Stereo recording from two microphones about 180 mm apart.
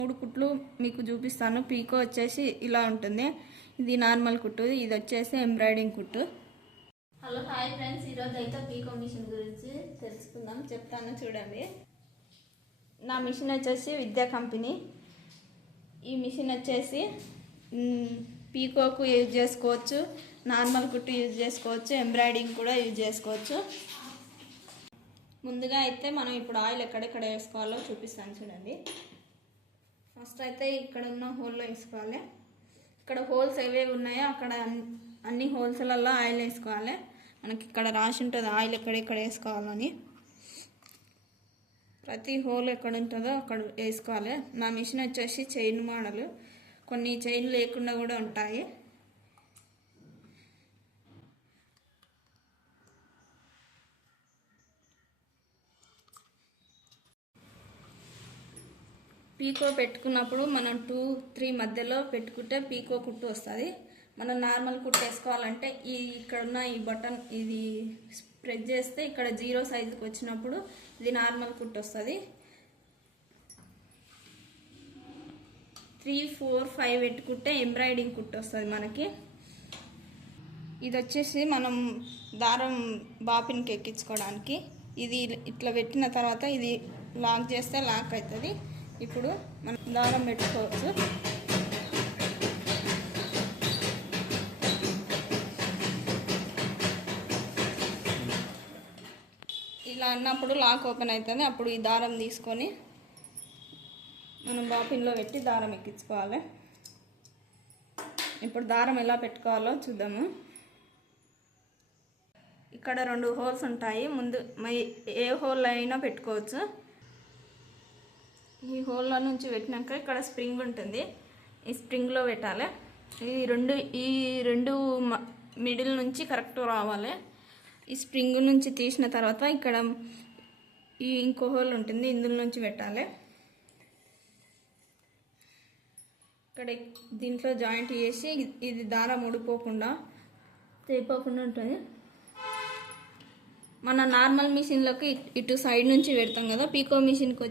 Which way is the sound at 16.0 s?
35° left (ahead or behind).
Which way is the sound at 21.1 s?
55° left (ahead or behind).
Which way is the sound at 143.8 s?
70° right (ahead or behind).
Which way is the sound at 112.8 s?
Centre (ahead or behind).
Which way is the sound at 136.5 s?
70° right (ahead or behind).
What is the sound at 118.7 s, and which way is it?
A woman's voice, 20° right (ahead or behind).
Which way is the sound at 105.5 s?
70° right (ahead or behind).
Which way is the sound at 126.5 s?
5° left (ahead or behind).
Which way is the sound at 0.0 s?
70° right (ahead or behind).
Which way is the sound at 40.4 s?
55° right (ahead or behind).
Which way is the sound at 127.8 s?
45° right (ahead or behind).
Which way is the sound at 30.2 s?
60° right (ahead or behind).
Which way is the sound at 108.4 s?
65° right (ahead or behind).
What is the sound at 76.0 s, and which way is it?
A woman's voice, 75° right (ahead or behind).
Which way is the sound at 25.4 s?
60° right (ahead or behind).